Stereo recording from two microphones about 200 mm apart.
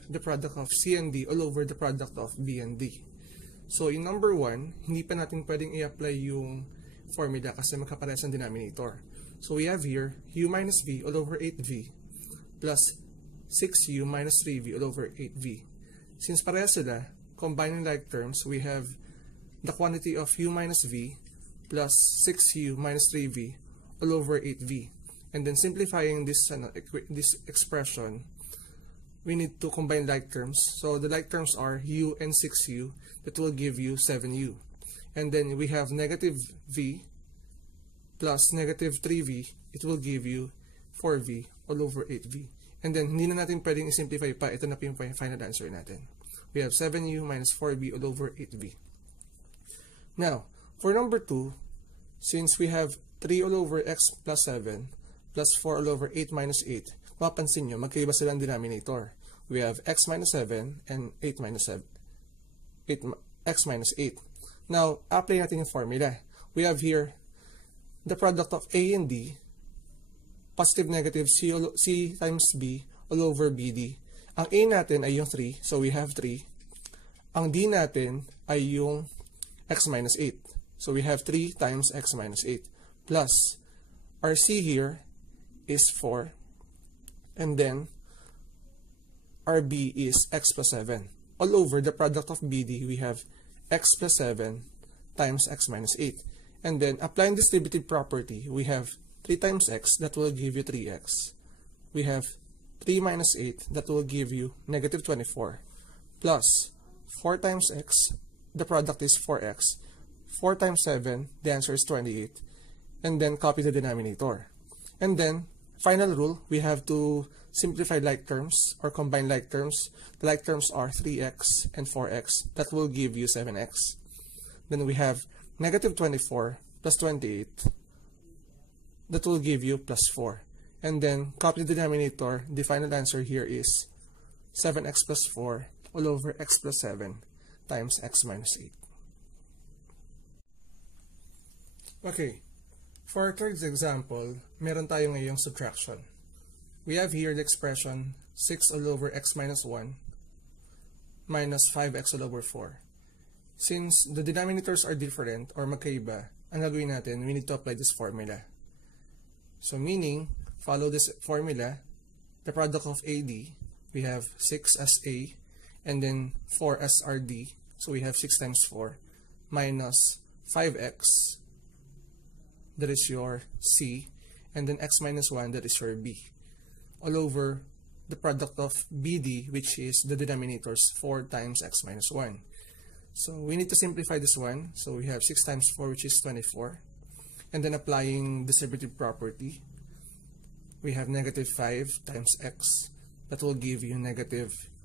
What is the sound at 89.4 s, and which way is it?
A man's voice, 30° right (ahead or behind).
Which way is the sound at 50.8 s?
35° right (ahead or behind).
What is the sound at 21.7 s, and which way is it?
Speech, 50° right (ahead or behind).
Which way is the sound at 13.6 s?
50° right (ahead or behind).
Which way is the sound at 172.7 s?
45° right (ahead or behind).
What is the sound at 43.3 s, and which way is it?
Speech, 50° right (ahead or behind).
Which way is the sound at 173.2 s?
45° right (ahead or behind).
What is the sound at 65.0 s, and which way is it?
A man's voice, 35° right (ahead or behind).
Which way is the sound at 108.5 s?
25° right (ahead or behind).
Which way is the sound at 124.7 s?
30° right (ahead or behind).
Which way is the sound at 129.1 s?
30° right (ahead or behind).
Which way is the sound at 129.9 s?
30° right (ahead or behind).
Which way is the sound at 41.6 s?
50° right (ahead or behind).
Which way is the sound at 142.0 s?
45° right (ahead or behind).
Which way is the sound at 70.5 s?
30° right (ahead or behind).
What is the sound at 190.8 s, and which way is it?
Speech, 45° right (ahead or behind).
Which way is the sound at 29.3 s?
50° right (ahead or behind).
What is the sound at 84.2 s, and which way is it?
Speech, 30° right (ahead or behind).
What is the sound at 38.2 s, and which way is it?
Speech, 50° right (ahead or behind).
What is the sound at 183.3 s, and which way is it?
Speech, 45° right (ahead or behind).